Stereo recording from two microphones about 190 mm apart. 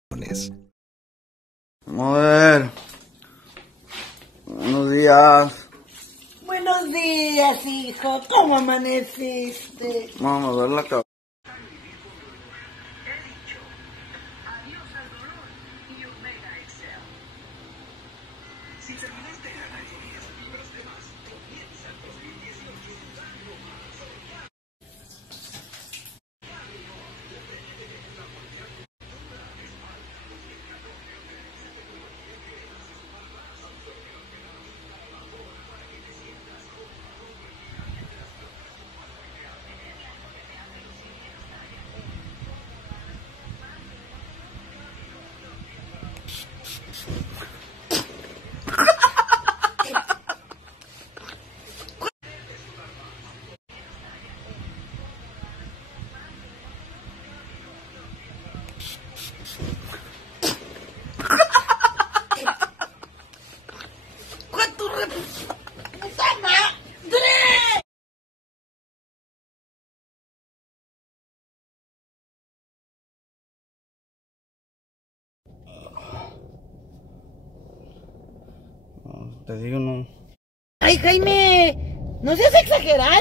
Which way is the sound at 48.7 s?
10° right (ahead or behind).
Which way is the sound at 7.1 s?
30° left (ahead or behind).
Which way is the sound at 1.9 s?
5° left (ahead or behind).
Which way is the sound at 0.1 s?
Centre (ahead or behind).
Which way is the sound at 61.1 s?
10° right (ahead or behind).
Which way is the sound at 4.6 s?
20° left (ahead or behind).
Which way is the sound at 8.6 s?
50° left (ahead or behind).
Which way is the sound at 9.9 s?
15° left (ahead or behind).